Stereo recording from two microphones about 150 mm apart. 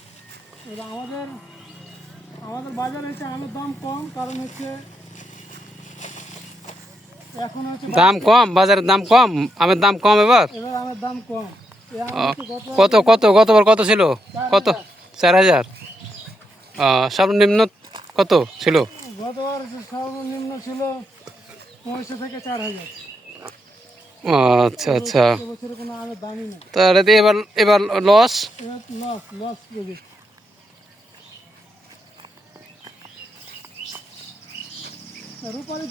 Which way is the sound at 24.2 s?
5° right (ahead or behind).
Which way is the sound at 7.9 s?
5° right (ahead or behind).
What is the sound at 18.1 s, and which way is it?
Speech, centre (ahead or behind).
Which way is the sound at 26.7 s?
Centre (ahead or behind).